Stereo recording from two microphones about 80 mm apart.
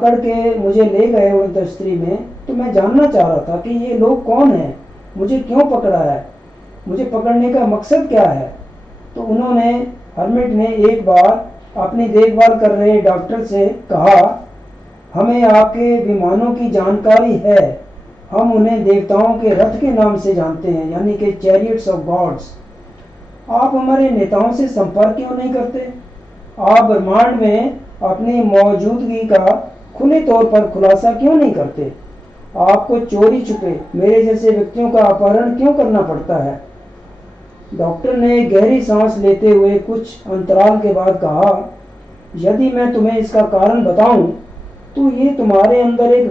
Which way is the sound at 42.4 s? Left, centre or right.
Centre.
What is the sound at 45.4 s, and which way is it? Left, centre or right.
Speech, centre.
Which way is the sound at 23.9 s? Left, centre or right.
Centre.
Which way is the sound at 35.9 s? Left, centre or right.
Centre.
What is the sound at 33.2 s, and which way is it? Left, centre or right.
Speech, centre.